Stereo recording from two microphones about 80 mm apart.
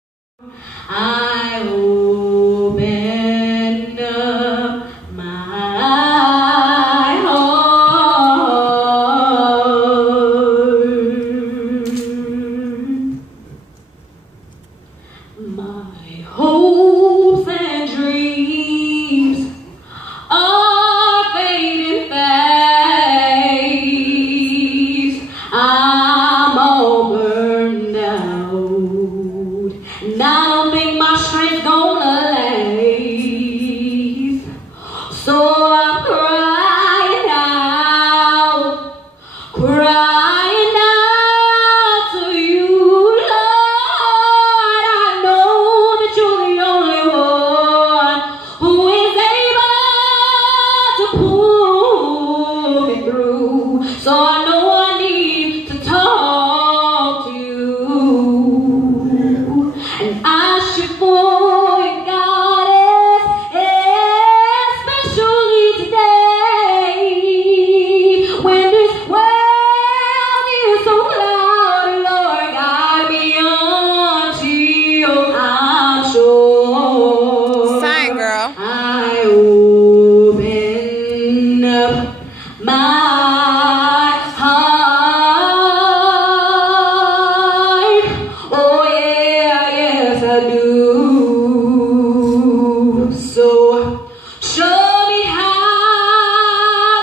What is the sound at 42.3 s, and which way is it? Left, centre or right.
Music, centre.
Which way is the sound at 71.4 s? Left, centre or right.
Left.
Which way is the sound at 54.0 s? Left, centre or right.
Left.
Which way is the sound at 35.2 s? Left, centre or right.
Left.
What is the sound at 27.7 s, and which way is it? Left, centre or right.
Mantra, left.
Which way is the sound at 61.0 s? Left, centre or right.
Centre.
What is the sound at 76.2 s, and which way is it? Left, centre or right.
Music, left.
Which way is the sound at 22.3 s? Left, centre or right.
Centre.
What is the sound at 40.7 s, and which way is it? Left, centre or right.
Child singing, left.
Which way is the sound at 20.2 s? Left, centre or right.
Left.